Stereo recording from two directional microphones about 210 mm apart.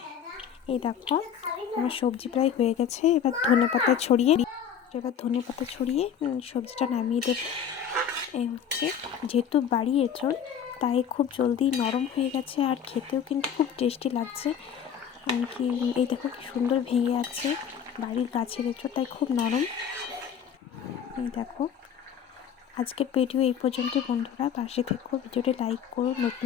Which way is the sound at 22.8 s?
25° left (ahead or behind).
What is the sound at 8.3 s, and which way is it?
A child's voice, 30° left (ahead or behind).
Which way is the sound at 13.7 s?
30° left (ahead or behind).